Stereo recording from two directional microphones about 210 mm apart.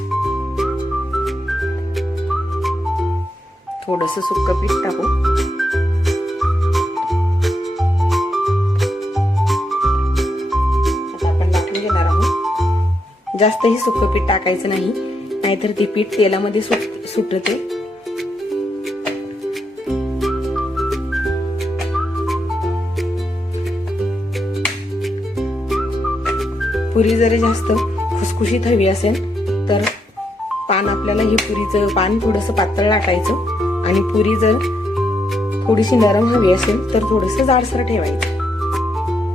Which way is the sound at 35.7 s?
20° left (ahead or behind).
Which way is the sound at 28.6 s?
30° left (ahead or behind).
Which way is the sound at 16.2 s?
25° left (ahead or behind).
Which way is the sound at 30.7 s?
30° left (ahead or behind).